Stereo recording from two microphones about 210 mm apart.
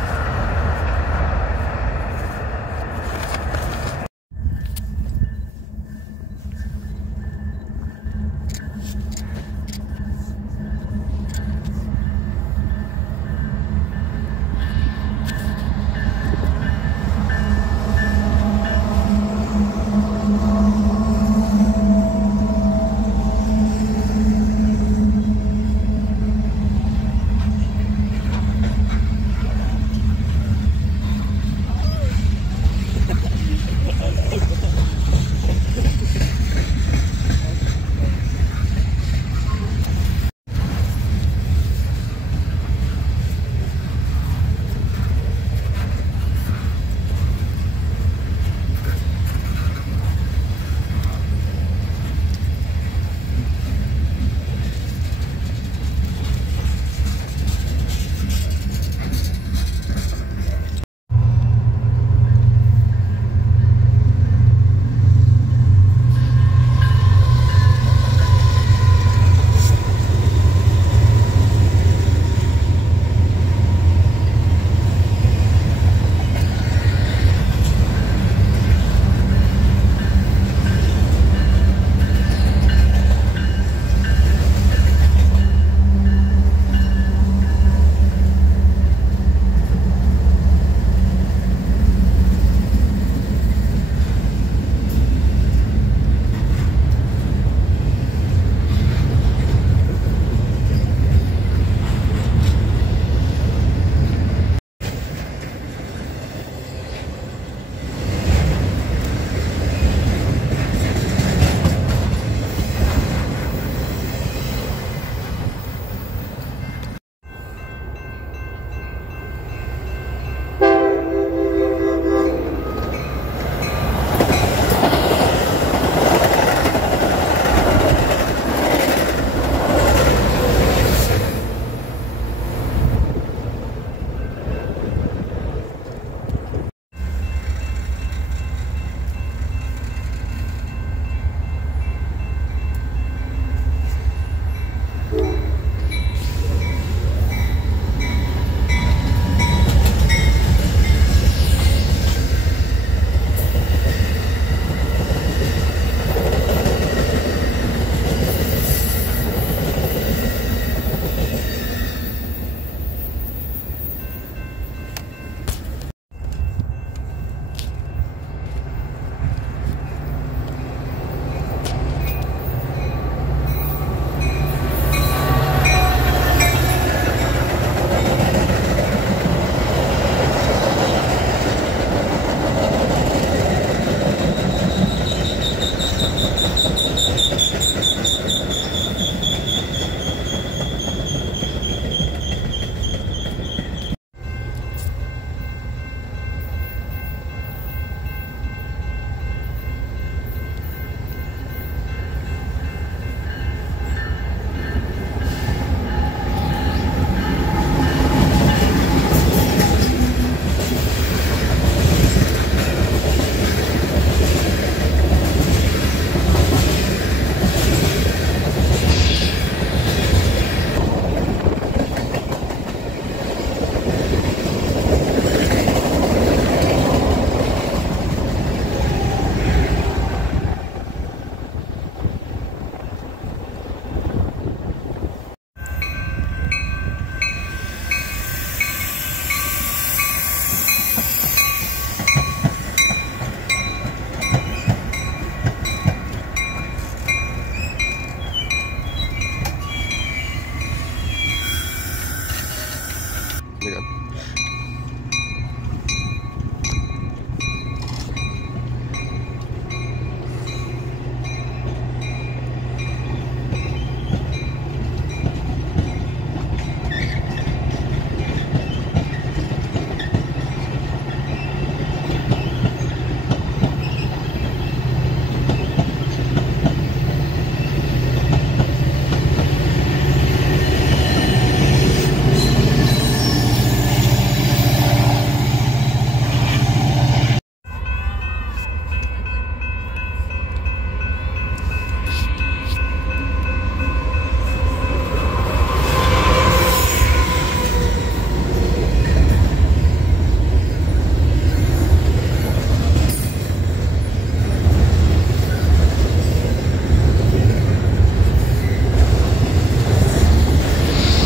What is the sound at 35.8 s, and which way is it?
Vehicle, 45° left (ahead or behind).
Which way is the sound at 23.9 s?
50° left (ahead or behind).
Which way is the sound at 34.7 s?
25° left (ahead or behind).